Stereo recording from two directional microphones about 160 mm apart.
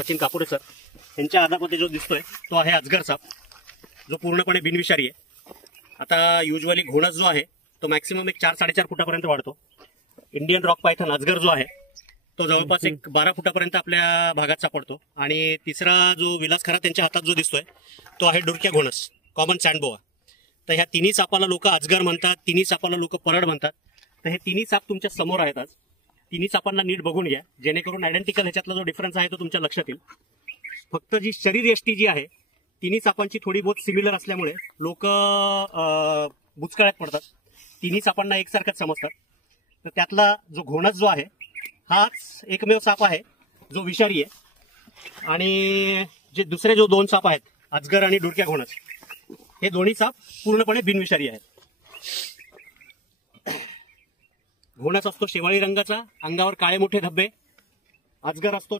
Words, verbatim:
Sachin Kapure sir यांच्या हातामध्ये जो दिसतोय तो आहे अजगर साप, जो पूर्णपणे बिनविषारी आहे। आता युजली घोणस जो आहे तो मॅक्सिमम एक चार साडेचार फुटापर्यंत वाढतो। इंडियन रॉक पायथन अजगर जो आहे तो जवळपास एक बारा फुटापर्यंत आपल्या भागात सापडतो। आणि तिसरा जो विलास खरा त्यांच्या हातात जो दिसतोय तो आहे डुरक्या घोणस, कॉमन सँडबोआ। तर ह्या तिन्ही सापाला लोक अजगर म्हणतात, तिन्ही सापाला लोक परड म्हणतात। तर हे तिन्ही साप तुमच्या समोर आहेत आज, तिन्ही सापांना नीट बघून घ्या जेणेकरून आयडेंटिकल ह्याच्यातला जो डिफरन्स आहे तो तुमच्या लक्षात येईल। फक्त जी शरीरयष्टी जी आहे तिन्ही सापांची थोडी बहुत सिमिलर असल्यामुळे लोक बुचकळ्यात पडतात, तिन्ही सापांना एकसारखंच समजतात। तर त्यातला जो घोणस जो आहे हाच एकमेव साप आहे जो विषारी आहे। आणि जे दुसरे जो दोन साप आहेत अजगर आणि डुरक्या घोणस हे दोन्ही साप पूर्णपणे बिनविषारी आहेत। घोणस असतो शेवाळी रंगाचा, अंगावर काळे मोठे धब्बे, अजगर असतो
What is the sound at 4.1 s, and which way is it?
Speech, 90° left.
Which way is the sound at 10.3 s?
40° left (ahead or behind).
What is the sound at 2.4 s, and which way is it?
Speech, 75° left (ahead or behind).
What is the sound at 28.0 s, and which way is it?
Speech, 55° left (ahead or behind).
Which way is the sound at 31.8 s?
60° left (ahead or behind).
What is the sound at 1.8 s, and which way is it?
Speech, 60° left (ahead or behind).